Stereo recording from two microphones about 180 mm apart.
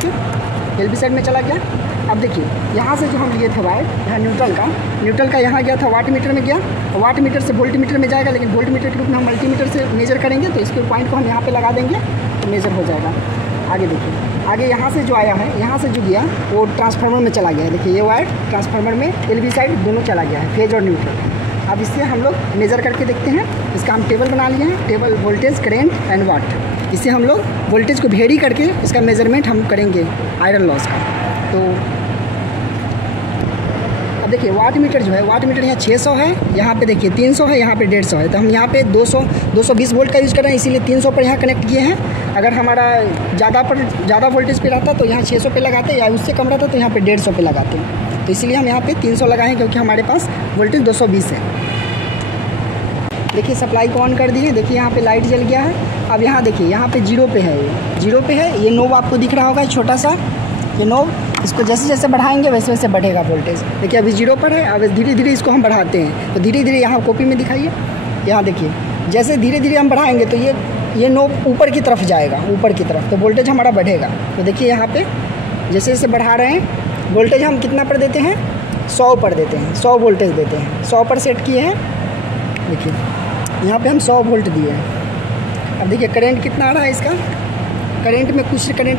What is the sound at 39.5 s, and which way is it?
Speech, 55° left (ahead or behind).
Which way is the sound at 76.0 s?
50° left (ahead or behind).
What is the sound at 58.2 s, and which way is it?
Speech, 40° left (ahead or behind).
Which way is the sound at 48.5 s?
50° left (ahead or behind).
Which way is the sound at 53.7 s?
55° left (ahead or behind).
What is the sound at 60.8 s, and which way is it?
Speech, 15° left (ahead or behind).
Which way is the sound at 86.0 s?
55° left (ahead or behind).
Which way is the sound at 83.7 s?
50° left (ahead or behind).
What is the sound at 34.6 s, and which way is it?
Speech, 75° left (ahead or behind).